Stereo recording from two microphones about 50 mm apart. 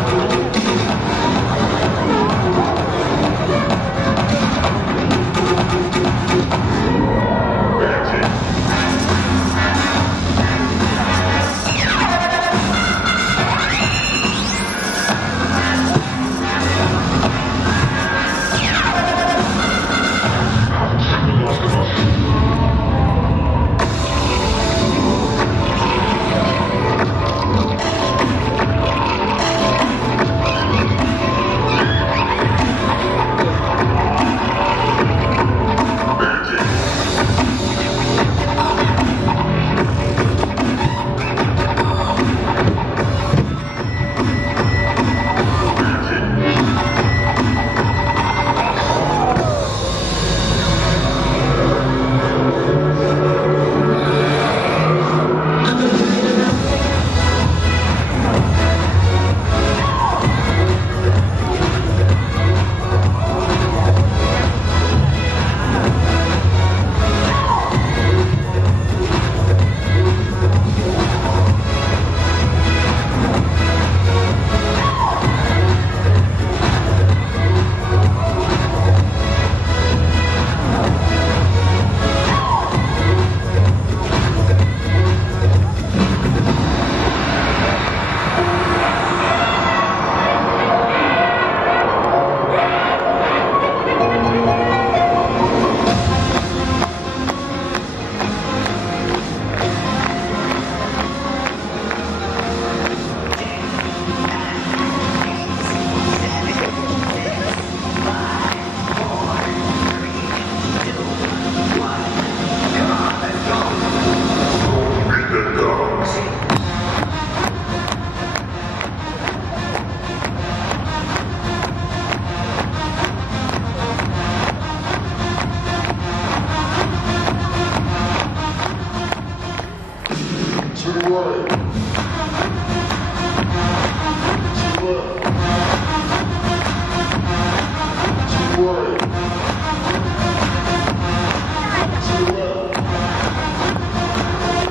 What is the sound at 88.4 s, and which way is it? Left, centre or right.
Music, left.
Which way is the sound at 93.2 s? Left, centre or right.
Centre.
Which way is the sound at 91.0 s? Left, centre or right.
Centre.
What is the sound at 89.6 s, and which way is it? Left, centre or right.
Train, left.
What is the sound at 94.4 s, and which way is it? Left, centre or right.
Music, centre.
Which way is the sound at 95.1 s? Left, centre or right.
Left.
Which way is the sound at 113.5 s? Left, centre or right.
Left.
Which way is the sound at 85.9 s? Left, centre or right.
Left.